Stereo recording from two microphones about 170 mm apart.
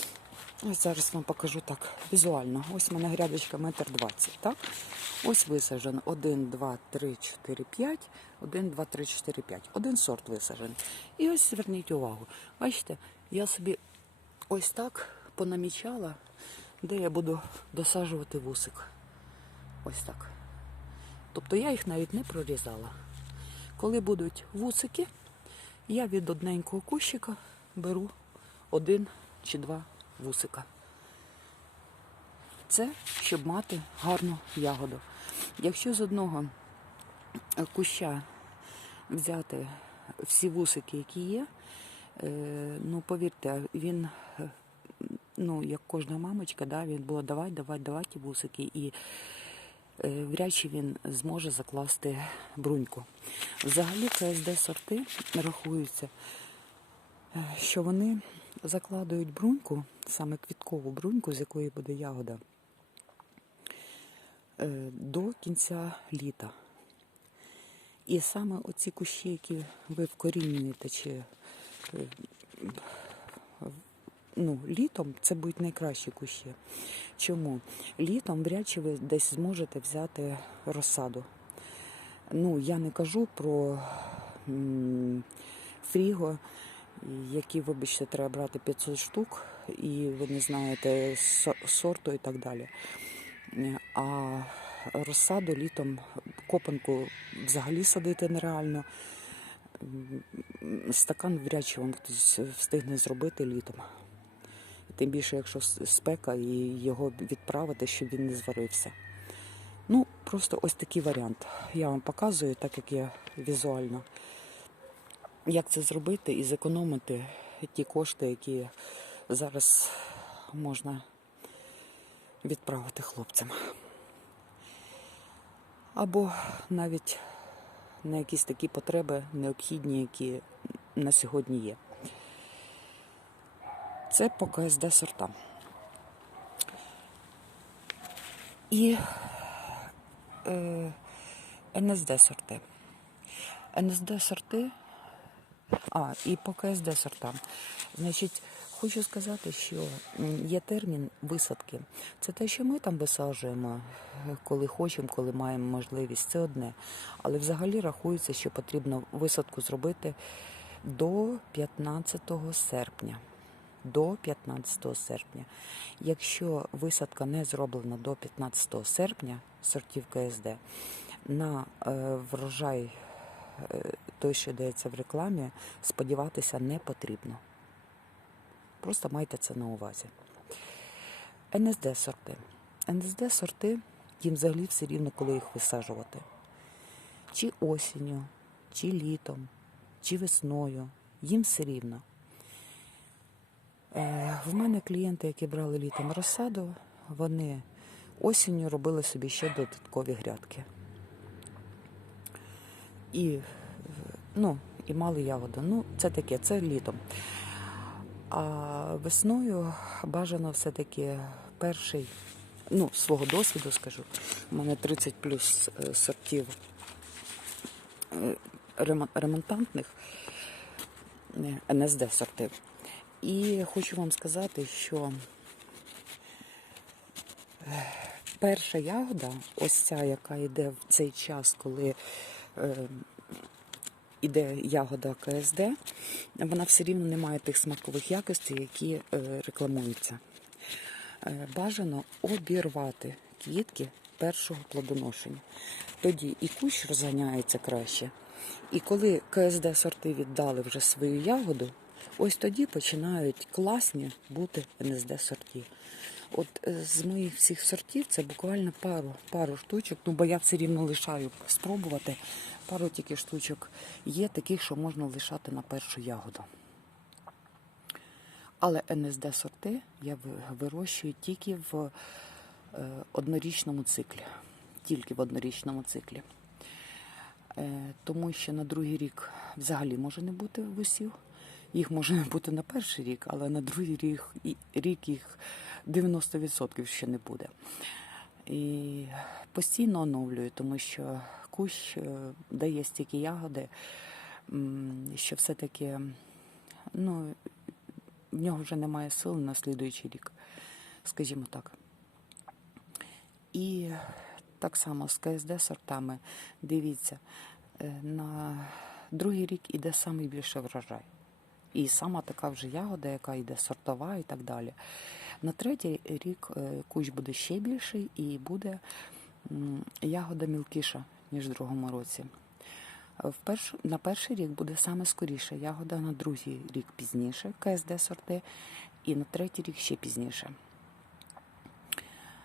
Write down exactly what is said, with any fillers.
Ось зараз вам покажу так візуально. Ось у мене грядочка метр двадцять, так? Ось висаджено один, два, три, чотири, п'ять, один, два, три, чотири, п'ять. Один сорт висаджений. І ось зверніть увагу. Бачите, я собі ось так понамічала, де я буду досаджувати вусик. Ось так. Тобто я їх навіть не прорізала. Коли будуть вусики, я від одненького кущика беру один чи два вусика. Це, щоб мати гарну ягоду. Якщо з одного куща взяти всі вусики, які є, ну, повірте, він, ну, як кожна мамочка, да, він буде давай, давай, давай ті вусики, і вряд чи він зможе закласти бруньку. Взагалі КСД сорти рахуються, що вони закладають бруньку, саме квіткову бруньку, з якої буде ягода, до кінця літа. І саме оці кущі, які ви вкорінюєте, чи ну, літом, це будуть найкращі кущі. Чому? Літом вряд чи ви десь зможете взяти розсаду. Ну, я не кажу про м- фріго, які, вибачте, треба брати п'ятсот штук, і ви не знаєте сорту і так далі. А розсаду літом, копанку взагалі садити нереально. Стакан вряд чи вам хтось встигне зробити літом. Тим більше, якщо спека, і його відправити, щоб він не зварився. Ну, просто ось такий варіант. Я вам показую, так як я візуально. Як це зробити і зекономити ті кошти, які зараз можна відправити хлопцям. Або навіть на якісь такі потреби необхідні, які на сьогодні є. Це по КСД сортам. І е, ен ес де сорти. ен ес де сорти, а, і по КСД сортам. Значить, хочу сказати, що є термін висадки. Це те, що ми там висаджуємо, коли хочемо, коли маємо можливість, це одне. Але взагалі рахується, що потрібно висадку зробити до п'ятнадцятого серпня. До п'ятнадцятого серпня. Якщо висадка не зроблена до п'ятнадцятого серпня сортів КСД, на е, врожай, е, той, що дається в рекламі, сподіватися не потрібно. Просто майте це на увазі. ен ес де сорти. ен ес де сорти, їм взагалі все рівно, коли їх висаджувати. Чи осінню, чи літом, чи весною. Їм все рівно. Е, в мене клієнти, які брали літом розсаду, вони осінню робили собі ще додаткові грядки. І, ну, і мали ягоду. Ну, це таке, це літом. А весною бажано все-таки перший, ну, свого досвіду скажу, у мене тридцять плюс сортів ремонтантних ен ес де сортів. І хочу вам сказати, що перша ягода, ось ця, яка йде в цей час, коли е, іде ягода ка ес де, вона все рівно не має тих смакових якостей, які е, рекламуються. Е, бажано обірвати квітки першого плодоношення. Тоді і кущ розганяється краще. І коли ка ес де сорти віддали вже свою ягоду, ось тоді починають класні бути ен ес де сорти. От з моїх всіх сортів це буквально пару, пару штучок, ну бо я все рівно лишаю спробувати. Пару тільки штучок є таких, що можна лишати на першу ягоду. Але ен ес де сорти я вирощую тільки в однорічному циклі. Тільки в однорічному циклі. Тому що на другий рік взагалі може не бути вусів. Їх може не бути на перший рік, але на другий рік, рік їх дев'яносто відсотків ще не буде. І постійно оновлюю, тому що кущ дає стільки ягоди, що все-таки, ну, в нього вже немає сил на слідуючий рік, скажімо так. І так само з ка ес де сортами, дивіться, на другий рік іде найбільший врожай. І сама така вже ягода, яка йде сортова і так далі. На третій рік кущ буде ще більший і буде ягода мілкіша, ніж в другому році. В перш... На перший рік буде саме скоріше ягода, на другий рік пізніше ка ес де сорти, і на третій рік ще пізніше.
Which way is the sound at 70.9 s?
30° right (ahead or behind).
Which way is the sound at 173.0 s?
30° right (ahead or behind).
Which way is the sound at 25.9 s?
5° right (ahead or behind).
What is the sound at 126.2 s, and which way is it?
Speech, 35° right (ahead or behind).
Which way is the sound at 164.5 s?
30° right (ahead or behind).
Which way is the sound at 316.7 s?
30° right (ahead or behind).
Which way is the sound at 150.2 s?
30° right (ahead or behind).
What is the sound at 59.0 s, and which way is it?
Speech, 30° right (ahead or behind).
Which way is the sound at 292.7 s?
25° right (ahead or behind).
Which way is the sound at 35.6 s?
30° right (ahead or behind).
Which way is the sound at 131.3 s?
35° right (ahead or behind).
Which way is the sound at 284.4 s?
5° right (ahead or behind).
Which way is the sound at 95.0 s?
35° right (ahead or behind).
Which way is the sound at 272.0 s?
30° right (ahead or behind).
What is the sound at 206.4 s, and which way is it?
Speech, 30° right (ahead or behind).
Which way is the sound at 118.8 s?
35° right (ahead or behind).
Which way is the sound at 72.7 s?
35° right (ahead or behind).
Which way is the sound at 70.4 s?
15° right (ahead or behind).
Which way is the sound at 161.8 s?
30° right (ahead or behind).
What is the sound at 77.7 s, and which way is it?
Speech, 35° right (ahead or behind).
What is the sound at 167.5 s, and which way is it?
Speech, 20° right (ahead or behind).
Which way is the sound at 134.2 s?
35° right (ahead or behind).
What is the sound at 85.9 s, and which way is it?
Speech, 15° right (ahead or behind).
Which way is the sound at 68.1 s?
35° right (ahead or behind).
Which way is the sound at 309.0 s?
25° right (ahead or behind).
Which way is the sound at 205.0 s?
10° right (ahead or behind).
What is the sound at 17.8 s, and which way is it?
Speech, 30° right (ahead or behind).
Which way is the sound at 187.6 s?
25° right (ahead or behind).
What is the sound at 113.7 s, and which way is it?
Speech, 25° right (ahead or behind).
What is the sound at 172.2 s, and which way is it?
Speech, 25° right (ahead or behind).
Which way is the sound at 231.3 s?
25° right (ahead or behind).